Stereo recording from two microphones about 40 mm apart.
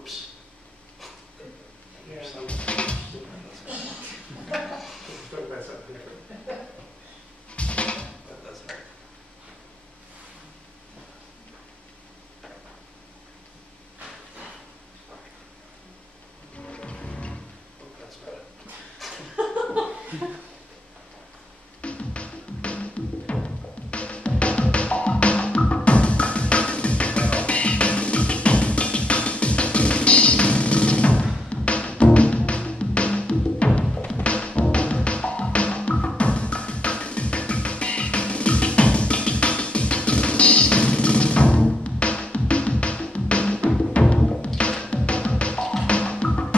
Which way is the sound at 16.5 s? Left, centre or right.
Left.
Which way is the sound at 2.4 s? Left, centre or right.
Left.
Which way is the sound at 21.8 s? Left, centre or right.
Left.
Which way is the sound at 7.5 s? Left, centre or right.
Left.